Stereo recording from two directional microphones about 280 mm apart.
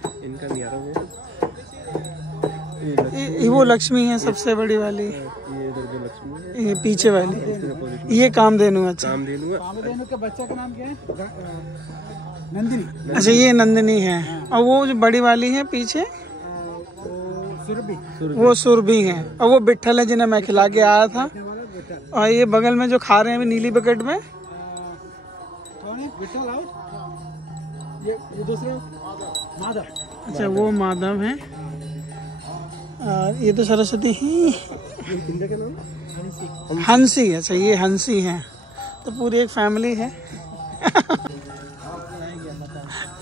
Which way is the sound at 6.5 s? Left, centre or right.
Centre.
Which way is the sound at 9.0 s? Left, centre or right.
Right.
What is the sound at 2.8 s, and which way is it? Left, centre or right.
Speech, right.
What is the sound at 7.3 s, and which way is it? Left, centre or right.
Music, right.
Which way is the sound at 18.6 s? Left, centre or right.
Centre.